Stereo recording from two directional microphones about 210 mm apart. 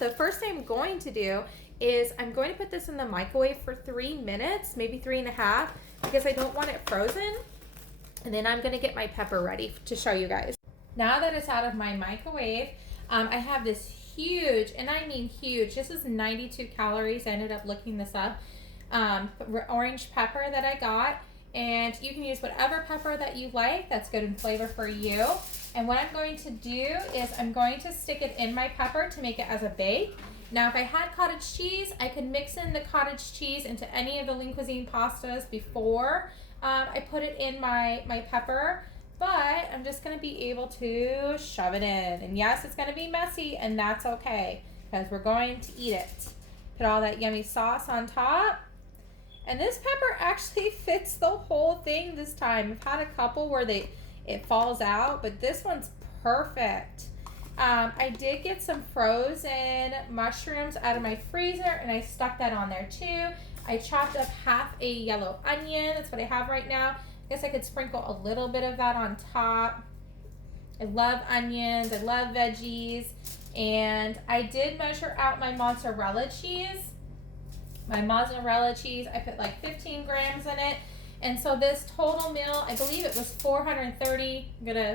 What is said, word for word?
The first thing I'm going to do is I'm going to put this in the microwave for three minutes, maybe three and a half, because I don't want it frozen. And then I'm going to get my pepper ready to show you guys. Now that it's out of my microwave, um, I have this huge, and I mean huge, this is ninety-two calories. I ended up looking this up. Um, orange pepper that I got, and you can use whatever pepper that you like that's good in flavor for you. And what I'm going to do is I'm going to stick it in my pepper to make it as a bake. Now if I had cottage cheese, I could mix in the cottage cheese into any of the Lean Cuisine pastas before um, I put it in my, my pepper, but I'm just going to be able to shove it in. And yes, it's going to be messy, and that's okay, because we're going to eat it. Put all that yummy sauce on top. And this pepper actually fits the whole thing this time. I've had a couple where they it falls out, but this one's perfect. Um, I did get some frozen mushrooms out of my freezer, and I stuck that on there too. I chopped up half a yellow onion. That's what I have right now. I guess I could sprinkle a little bit of that on top. I love onions. I love veggies. And I did measure out my mozzarella cheese. My mozzarella cheese, I put like fifteen grams in it. And so this total meal, I believe it was four hundred thirty. I'm gonna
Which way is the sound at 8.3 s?
15° left (ahead or behind).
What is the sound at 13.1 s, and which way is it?
A woman's voice, 30° left (ahead or behind).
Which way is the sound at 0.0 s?
15° left (ahead or behind).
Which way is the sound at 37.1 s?
20° left (ahead or behind).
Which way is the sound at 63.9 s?
25° left (ahead or behind).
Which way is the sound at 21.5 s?
25° left (ahead or behind).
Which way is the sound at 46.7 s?
25° left (ahead or behind).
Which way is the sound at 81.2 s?
25° left (ahead or behind).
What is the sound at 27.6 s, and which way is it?
A woman's voice, 20° left (ahead or behind).